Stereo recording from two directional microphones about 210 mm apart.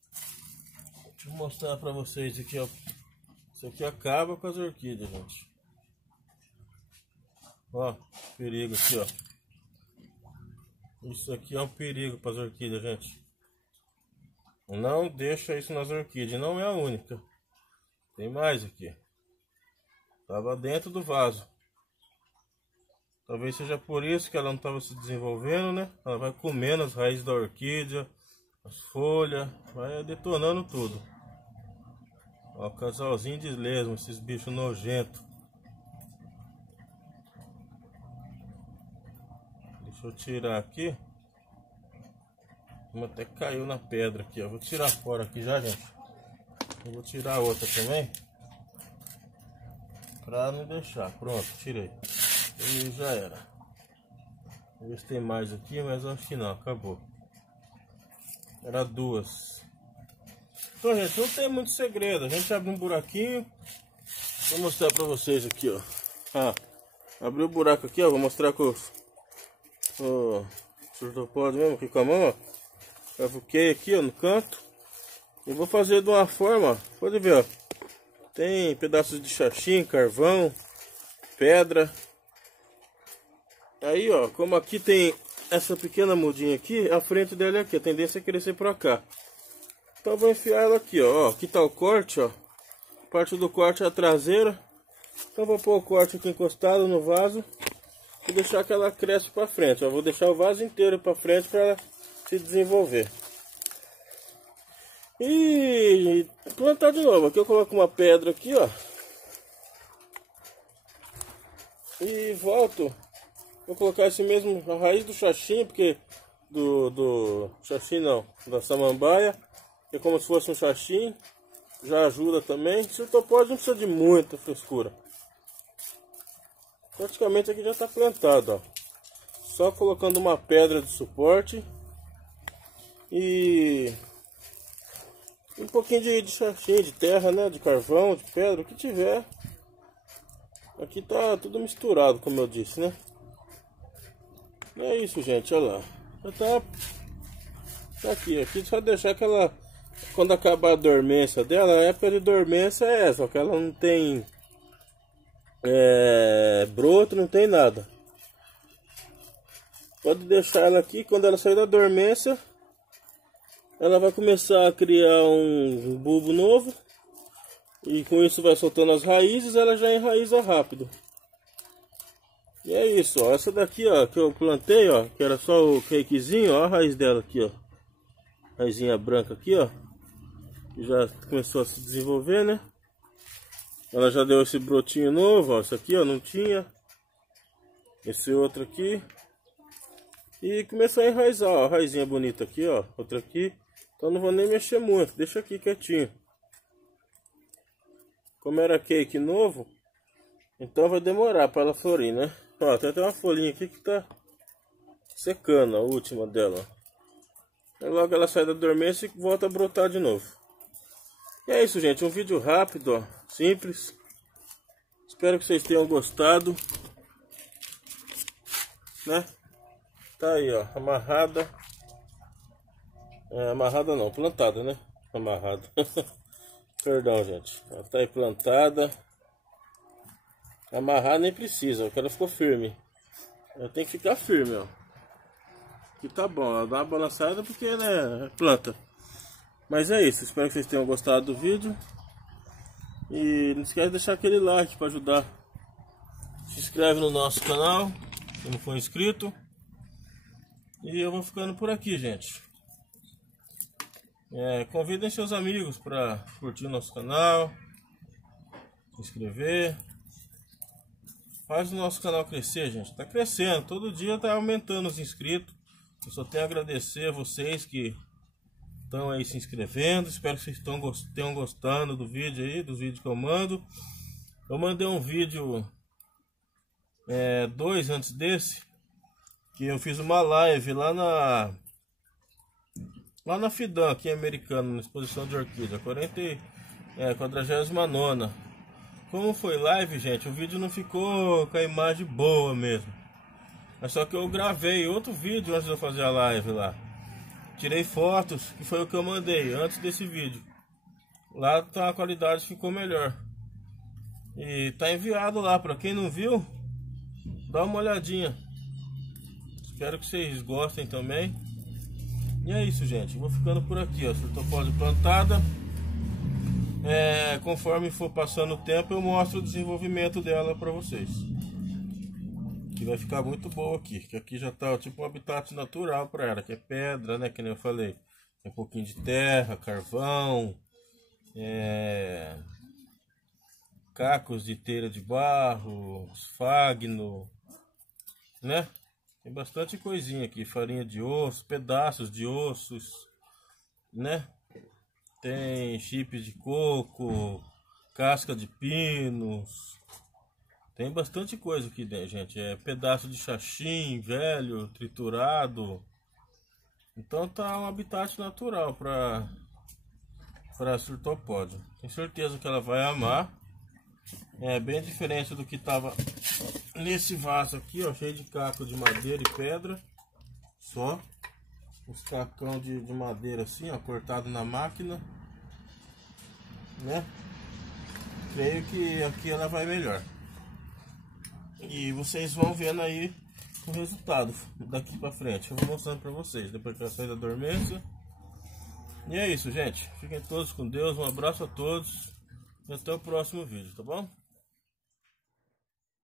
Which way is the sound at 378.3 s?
15° right (ahead or behind).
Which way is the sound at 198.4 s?
15° left (ahead or behind).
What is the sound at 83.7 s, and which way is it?
Speech, centre (ahead or behind).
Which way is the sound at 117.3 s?
15° right (ahead or behind).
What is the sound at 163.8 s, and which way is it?
A man's voice, 25° right (ahead or behind).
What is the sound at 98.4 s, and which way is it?
Speech, 10° right (ahead or behind).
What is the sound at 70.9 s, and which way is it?
Speech, centre (ahead or behind).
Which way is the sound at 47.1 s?
10° right (ahead or behind).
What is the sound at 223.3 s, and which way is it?
A man's voice, 15° right (ahead or behind).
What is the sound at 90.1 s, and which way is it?
Speech, 10° right (ahead or behind).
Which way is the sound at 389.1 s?
5° right (ahead or behind).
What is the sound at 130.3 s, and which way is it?
Speech, 10° right (ahead or behind).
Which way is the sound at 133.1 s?
25° right (ahead or behind).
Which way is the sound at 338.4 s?
5° right (ahead or behind).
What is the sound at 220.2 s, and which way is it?
Speech, 15° right (ahead or behind).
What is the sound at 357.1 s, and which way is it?
Speech, 10° right (ahead or behind).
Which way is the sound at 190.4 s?
15° left (ahead or behind).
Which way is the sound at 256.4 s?
5° right (ahead or behind).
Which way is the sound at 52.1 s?
25° right (ahead or behind).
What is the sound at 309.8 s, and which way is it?
A man's voice, 10° right (ahead or behind).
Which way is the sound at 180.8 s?
10° left (ahead or behind).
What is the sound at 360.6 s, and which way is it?
Speech, 5° right (ahead or behind).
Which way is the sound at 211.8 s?
5° left (ahead or behind).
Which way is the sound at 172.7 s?
25° right (ahead or behind).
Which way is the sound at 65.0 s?
Centre (ahead or behind).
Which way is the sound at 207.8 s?
Centre (ahead or behind).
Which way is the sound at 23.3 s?
5° right (ahead or behind).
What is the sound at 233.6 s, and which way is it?
Speech, 25° right (ahead or behind).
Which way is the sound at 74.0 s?
5° left (ahead or behind).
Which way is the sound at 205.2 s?
Centre (ahead or behind).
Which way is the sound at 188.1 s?
10° left (ahead or behind).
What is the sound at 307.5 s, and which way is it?
Speech, 5° right (ahead or behind).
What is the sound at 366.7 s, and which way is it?
Speech, centre (ahead or behind).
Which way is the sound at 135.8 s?
15° right (ahead or behind).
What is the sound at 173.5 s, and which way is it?
Speech, 10° right (ahead or behind).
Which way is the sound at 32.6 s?
5° right (ahead or behind).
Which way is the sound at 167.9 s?
20° right (ahead or behind).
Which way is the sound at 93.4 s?
Centre (ahead or behind).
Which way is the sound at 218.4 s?
25° right (ahead or behind).